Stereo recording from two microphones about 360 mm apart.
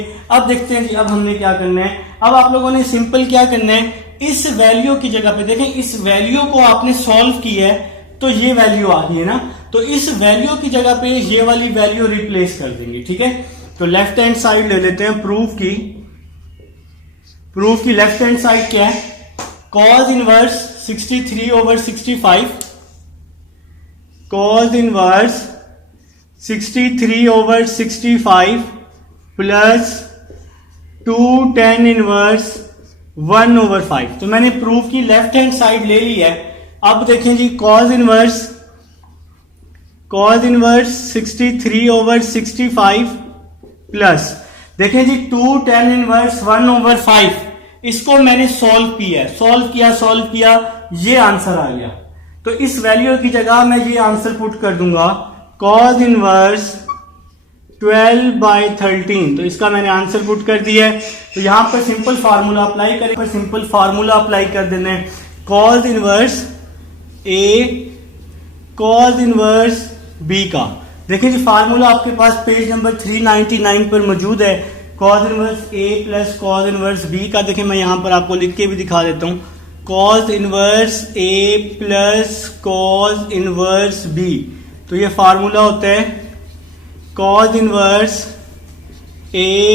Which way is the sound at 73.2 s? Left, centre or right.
Centre.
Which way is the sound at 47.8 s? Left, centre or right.
Centre.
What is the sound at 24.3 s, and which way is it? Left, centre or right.
A man's voice, centre.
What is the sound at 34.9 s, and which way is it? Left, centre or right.
A man's voice, centre.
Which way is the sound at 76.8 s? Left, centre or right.
Centre.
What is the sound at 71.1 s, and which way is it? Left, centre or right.
A man's voice, centre.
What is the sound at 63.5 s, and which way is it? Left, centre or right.
A man's voice, centre.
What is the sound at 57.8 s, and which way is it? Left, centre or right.
A man's voice, centre.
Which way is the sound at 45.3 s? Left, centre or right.
Centre.